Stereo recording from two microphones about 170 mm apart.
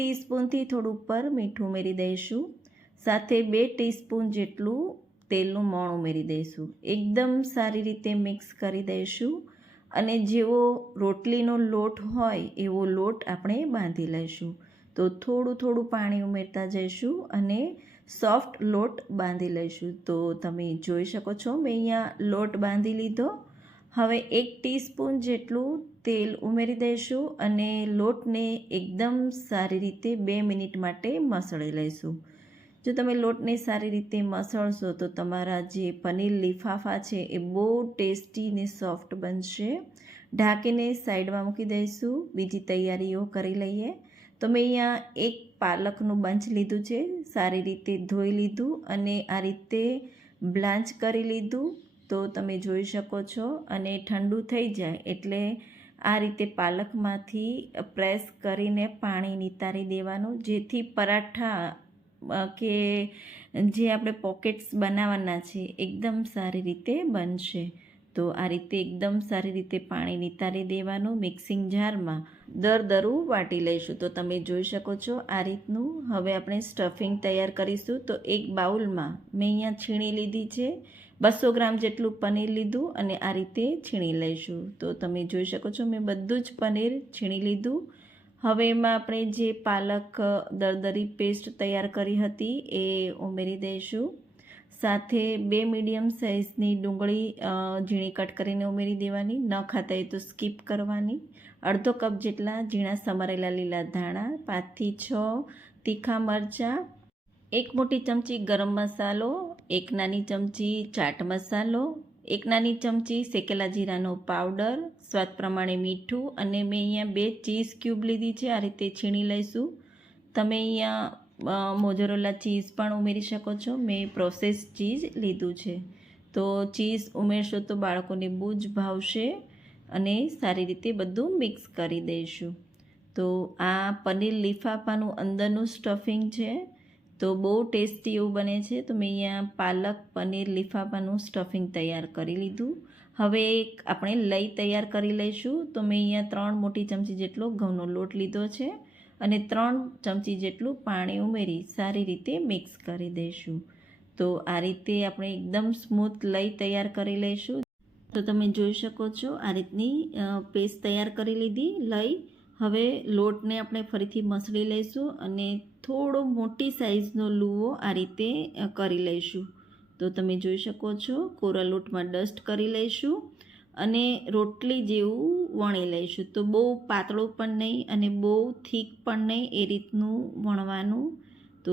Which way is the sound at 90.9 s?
10° right (ahead or behind).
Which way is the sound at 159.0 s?
10° right (ahead or behind).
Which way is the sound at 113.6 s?
5° right (ahead or behind).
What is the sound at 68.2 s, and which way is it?
Speech, 10° right (ahead or behind).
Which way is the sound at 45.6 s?
20° right (ahead or behind).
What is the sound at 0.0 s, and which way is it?
Speech, 15° right (ahead or behind).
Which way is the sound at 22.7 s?
15° right (ahead or behind).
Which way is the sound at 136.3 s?
5° right (ahead or behind).